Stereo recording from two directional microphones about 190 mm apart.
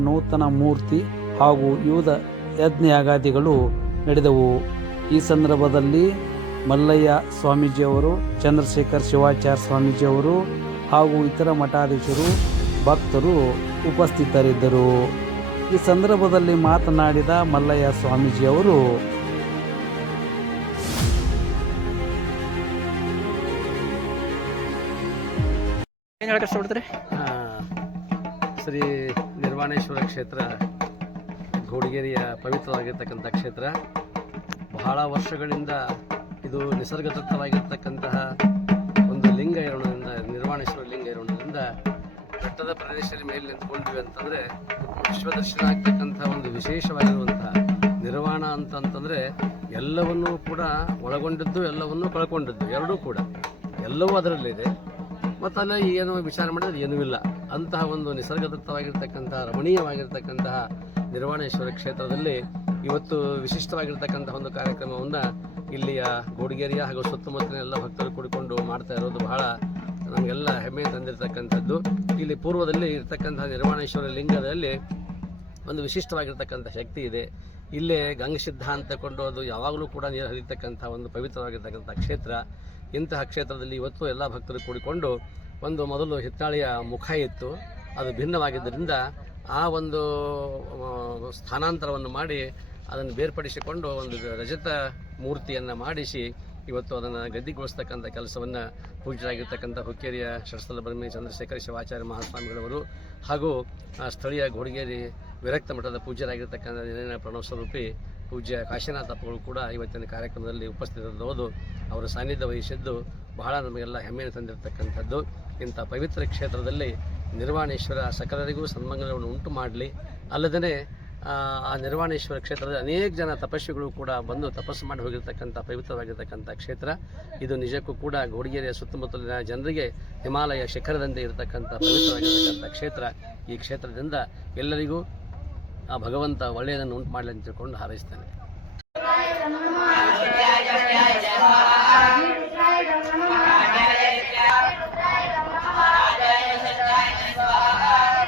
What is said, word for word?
ನೂತನ ಮೂರ್ತಿ ಹಾಗೂ ಯೂದ ಯಜ್ಞಯಾಗಾದಿಗಳು ನಡೆದವು. ಈ ಸಂದರ್ಭದಲ್ಲಿ ಮಲ್ಲಯ್ಯ ಸ್ವಾಮೀಜಿಯವರು, ಚಂದ್ರಶೇಖರ್ ಶಿವಾಚಾರ್ಯ ಸ್ವಾಮೀಜಿಯವರು ಹಾಗೂ ಇತರ ಮಠಾಧೀಶರು, ಭಕ್ತರು ಉಪಸ್ಥಿತರಿದ್ದರು. ಈ ಸಂದರ್ಭದಲ್ಲಿ ಮಾತನಾಡಿದ ಮಲ್ಲಯ್ಯ ಸ್ವಾಮೀಜಿಯವರು, ಶ್ರೀ ನಿರ್ವಾಣೇಶ್ವರ ಕ್ಷೇತ್ರ ಘೋಡಗೇರಿಯ ಪವಿತ್ರವಾಗಿರ್ತಕ್ಕಂಥ ಕ್ಷೇತ್ರ. ಬಹಳ ವರ್ಷಗಳಿಂದ ಇದು ನಿಸರ್ಗದತ್ತವಾಗಿರ್ತಕ್ಕಂತಹ ಒಂದು ಲಿಂಗ ಇರೋಣದಿಂದ, ನಿರ್ವಾಣೇಶ್ವರ ಲಿಂಗ ಇರೋಣದಿಂದ ಬೆಟ್ಟದ ಪ್ರದೇಶದ ಮೇಲೆ ನಿಂತ್ಕೊಂಡ್ವಿ ಅಂತಂದರೆ ವಿಶ್ವದರ್ಶನ ಆಗ್ತಕ್ಕಂಥ ಒಂದು ವಿಶೇಷವಾಗಿರುವಂತಹ ನಿರ್ವಾಣ ಅಂತಂತಂದರೆ ಎಲ್ಲವನ್ನೂ ಕೂಡ ಒಳಗೊಂಡಿದ್ದು, ಎಲ್ಲವನ್ನೂ ಕಳ್ಕೊಂಡಿದ್ದು, ಎರಡೂ ಕೂಡ ಎಲ್ಲವೂ ಅದರಲ್ಲಿದೆ. ಮತ್ತು ಅಲ್ಲಿ ಏನು ವಿಚಾರ ಮಾಡಿದ್ರೆ ಏನೂ ಇಲ್ಲ. ಅಂತಹ ಒಂದು ನಿಸರ್ಗದತ್ತವಾಗಿರ್ತಕ್ಕಂತಹ ರಮಣೀಯವಾಗಿರ್ತಕ್ಕಂತಹ ನಿರ್ವಾಣೇಶ್ವರ ಕ್ಷೇತ್ರದಲ್ಲಿ ಇವತ್ತು ವಿಶಿಷ್ಟವಾಗಿರ್ತಕ್ಕಂತಹ ಒಂದು ಕಾರ್ಯಕ್ರಮವನ್ನು ಇಲ್ಲಿಯ ಘೋಡಗೇರಿಯ ಹಾಗೂ ಸುತ್ತಮುತ್ತಲಿನ ಎಲ್ಲ ಭಕ್ತರು ಕೂಡಿಕೊಂಡು ಮಾಡ್ತಾ ಇರೋದು ಬಹಳ ನಮಗೆಲ್ಲ ಹೆಮ್ಮೆ ತಂದಿರತಕ್ಕಂಥದ್ದು. ಇಲ್ಲಿ ಪೂರ್ವದಲ್ಲಿ ಇರ್ತಕ್ಕಂತಹ ನಿರ್ವಾಣೇಶ್ವರ ಲಿಂಗದಲ್ಲಿ ಒಂದು ವಿಶಿಷ್ಟವಾಗಿರ್ತಕ್ಕಂಥ ಶಕ್ತಿ ಇದೆ. ಇಲ್ಲೇ ಗಂಗಸಿದ್ಧ ಅಂತಕೊಂಡು ಅದು ಯಾವಾಗಲೂ ಕೂಡ ನೀರು ಹರಿತಕ್ಕಂಥ ಒಂದು ಪವಿತ್ರವಾಗಿರ್ತಕ್ಕಂಥ ಕ್ಷೇತ್ರ. ಇಂತಹ ಕ್ಷೇತ್ರದಲ್ಲಿ ಇವತ್ತು ಎಲ್ಲ ಭಕ್ತರು ಕೂಡಿಕೊಂಡು ಒಂದು ಮೊದಲು ಹಿತ್ತಾಳೆಯ ಮುಖ ಇತ್ತು, ಅದು ಭಿನ್ನವಾಗಿದ್ದರಿಂದ ಆ ಒಂದು ಸ್ಥಾನಾಂತರವನ್ನು ಮಾಡಿ ಅದನ್ನು ಬೇರ್ಪಡಿಸಿಕೊಂಡು ಒಂದು ರಜತ ಮೂರ್ತಿಯನ್ನು ಮಾಡಿಸಿ ಇವತ್ತು ಅದನ್ನು ಗದ್ದಿಗೊಳಿಸ್ತಕ್ಕಂಥ ಕೆಲಸವನ್ನು ಪೂಜ್ಯರಾಗಿರ್ತಕ್ಕಂಥ ಹುಕ್ಕೇರಿಯ ಶರಸ್ಥಲ ಬ್ರಹ್ಮಿ ಚಂದ್ರಶೇಖರ ಶಿವಾಚಾರ್ಯ ಮಹಾಸ್ವಾಮಿಗಳವರು ಹಾಗೂ ಸ್ಥಳೀಯ ಘೋಡಗೇರಿ ವಿರಕ್ತ ಮಠದ ಪೂಜ್ಯರಾಗಿರ್ತಕ್ಕಂಥ ನಿಲಯನ ಪ್ರಣವ ಸ್ವರೂಪಿ ಪೂಜ್ಯ ಕಾಶಿನಾಥಪ್ಪಗಳು ಕೂಡ ಇವತ್ತಿನ ಕಾರ್ಯಕ್ರಮದಲ್ಲಿ ಉಪಸ್ಥಿತರಿರುವುದು, ಅವರ ಸಾನ್ನಿಧ್ಯ ವಹಿಸಿದ್ದು ಬಹಳ ನಮಗೆಲ್ಲ ಹೆಮ್ಮೆಯನ್ನು ತಂದಿರತಕ್ಕಂಥದ್ದು. ಇಂಥ ಪವಿತ್ರ ಕ್ಷೇತ್ರದಲ್ಲಿ ನಿರ್ವಾಣೇಶ್ವರ ಸಕಲರಿಗೂ ಸನ್ಮಂಗಲವನ್ನು ಉಂಟು ಮಾಡಲಿ. ಅಲ್ಲದೇ ಆ ನಿರ್ವಾಣೇಶ್ವರ ಕ್ಷೇತ್ರದ ಅನೇಕ ಜನ ತಪಸ್ವಿಗಳು ಕೂಡ ಬಂದು ತಪಸ್ಸು ಮಾಡಿ ಹೋಗಿರ್ತಕ್ಕಂಥ ಪವಿತ್ರವಾಗಿರ್ತಕ್ಕಂಥ ಕ್ಷೇತ್ರ ಇದು. ನಿಜಕ್ಕೂ ಕೂಡ ಘೋಡಗೇರಿಯ ಸುತ್ತಮುತ್ತಲಿನ ಜನರಿಗೆ ಹಿಮಾಲಯ ಶಿಖರದಂತೆ ಇರತಕ್ಕಂಥ ಪವಿತ್ರವಾಗಿರ್ತಕ್ಕಂಥ ಕ್ಷೇತ್ರ. ಈ ಕ್ಷೇತ್ರದಿಂದ ಎಲ್ಲರಿಗೂ ಆ ಭಗವಂತ ಒಳ್ಳೆಯದನ್ನು ಉಂಟು ಮಾಡಲಿ ಅಂತ ತಿಳ್ಕೊಂಡು ಹಾರೈಸ್ತೇನೆ.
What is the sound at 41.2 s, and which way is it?
Music, 15° left (ahead or behind).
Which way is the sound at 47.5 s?
40° left (ahead or behind).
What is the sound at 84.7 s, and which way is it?
Speech, 5° left (ahead or behind).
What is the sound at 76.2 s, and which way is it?
Speech, 10° left (ahead or behind).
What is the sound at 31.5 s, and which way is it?
Speech, 20° left (ahead or behind).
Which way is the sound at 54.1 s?
10° left (ahead or behind).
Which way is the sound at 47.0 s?
25° left (ahead or behind).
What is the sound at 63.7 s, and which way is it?
Speech, 10° left (ahead or behind).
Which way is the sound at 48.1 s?
10° left (ahead or behind).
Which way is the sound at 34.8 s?
15° left (ahead or behind).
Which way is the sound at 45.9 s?
10° left (ahead or behind).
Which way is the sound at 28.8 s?
15° left (ahead or behind).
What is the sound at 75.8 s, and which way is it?
Speech, 35° left (ahead or behind).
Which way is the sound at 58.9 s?
25° left (ahead or behind).